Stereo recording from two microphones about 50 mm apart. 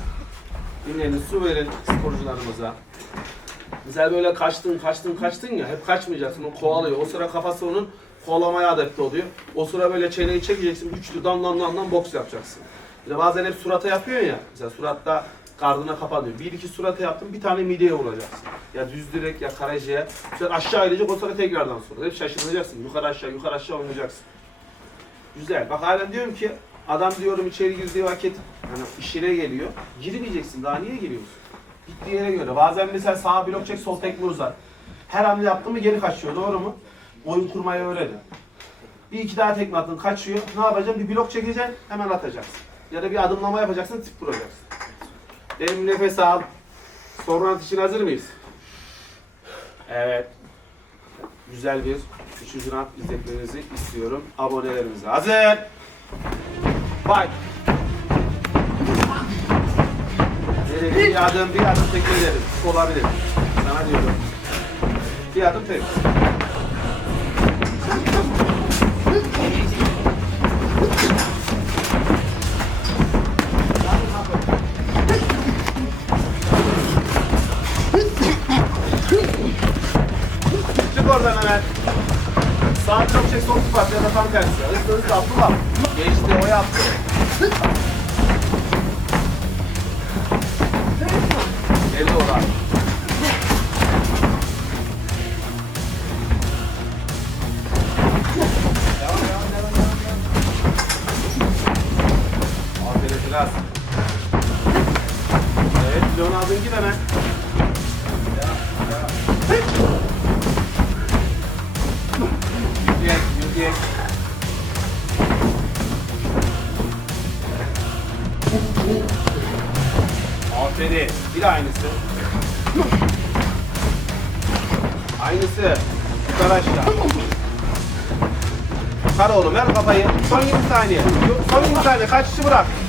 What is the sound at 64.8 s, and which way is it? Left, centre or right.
Music, centre.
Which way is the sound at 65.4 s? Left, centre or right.
Centre.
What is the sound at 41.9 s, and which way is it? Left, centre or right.
A man's voice, left.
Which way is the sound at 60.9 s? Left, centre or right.
Centre.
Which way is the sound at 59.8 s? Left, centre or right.
Right.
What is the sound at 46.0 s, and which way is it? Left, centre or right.
Speech, left.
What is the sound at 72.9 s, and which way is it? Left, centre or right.
Basketball bounce, centre.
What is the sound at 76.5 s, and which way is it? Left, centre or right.
Thump, right.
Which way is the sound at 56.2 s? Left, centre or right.
Centre.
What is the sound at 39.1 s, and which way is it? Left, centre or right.
A man's voice, right.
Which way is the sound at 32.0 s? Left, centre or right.
Right.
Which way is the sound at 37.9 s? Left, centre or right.
Right.